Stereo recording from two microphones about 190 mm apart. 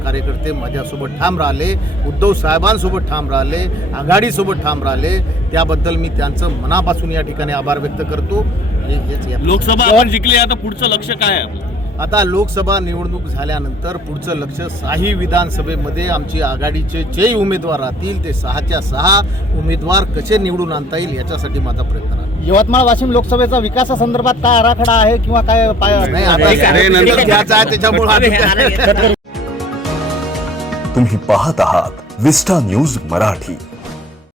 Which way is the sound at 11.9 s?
15° right (ahead or behind).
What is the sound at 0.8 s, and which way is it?
A man's voice, 10° right (ahead or behind).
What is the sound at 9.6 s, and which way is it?
Speech, 55° left (ahead or behind).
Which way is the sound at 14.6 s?
15° right (ahead or behind).